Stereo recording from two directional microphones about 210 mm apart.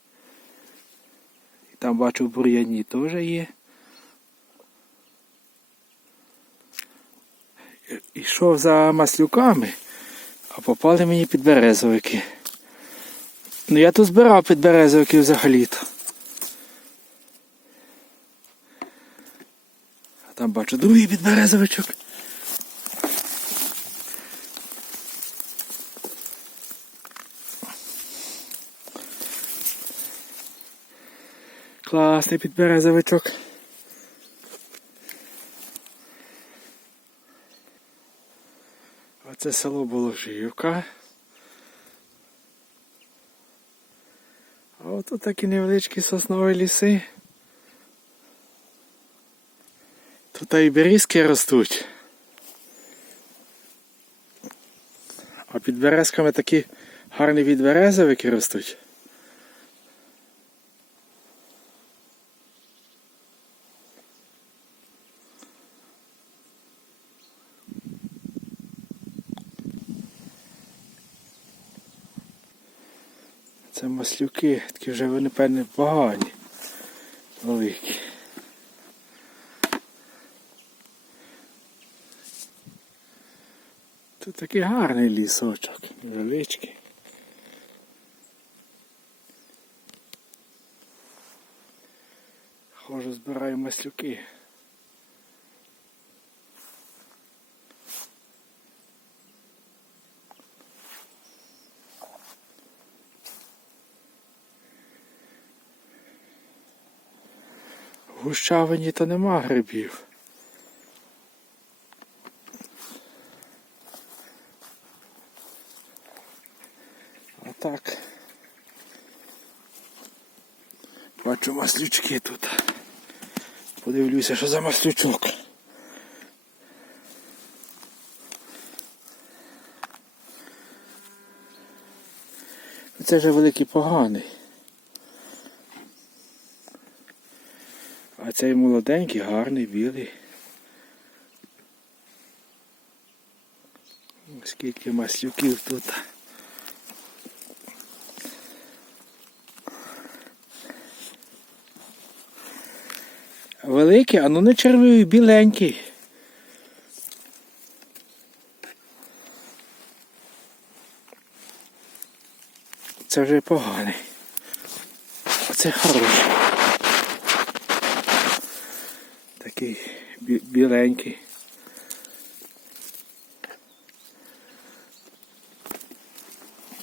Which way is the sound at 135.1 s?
20° left (ahead or behind).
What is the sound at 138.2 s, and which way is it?
Speech, 5° left (ahead or behind).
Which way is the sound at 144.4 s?
5° left (ahead or behind).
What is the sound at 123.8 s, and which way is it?
Speech, 5° right (ahead or behind).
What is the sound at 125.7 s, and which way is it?
Printer, 10° left (ahead or behind).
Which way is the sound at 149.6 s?
10° left (ahead or behind).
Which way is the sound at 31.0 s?
Centre (ahead or behind).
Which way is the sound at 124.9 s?
30° left (ahead or behind).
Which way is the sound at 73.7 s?
5° right (ahead or behind).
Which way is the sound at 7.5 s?
Centre (ahead or behind).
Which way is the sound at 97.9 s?
5° right (ahead or behind).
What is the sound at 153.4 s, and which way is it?
Speech, centre (ahead or behind).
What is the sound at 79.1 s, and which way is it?
Chop, centre (ahead or behind).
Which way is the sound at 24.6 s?
15° left (ahead or behind).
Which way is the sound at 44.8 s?
10° left (ahead or behind).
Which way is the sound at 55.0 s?
20° left (ahead or behind).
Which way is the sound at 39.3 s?
Centre (ahead or behind).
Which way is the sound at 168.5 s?
5° left (ahead or behind).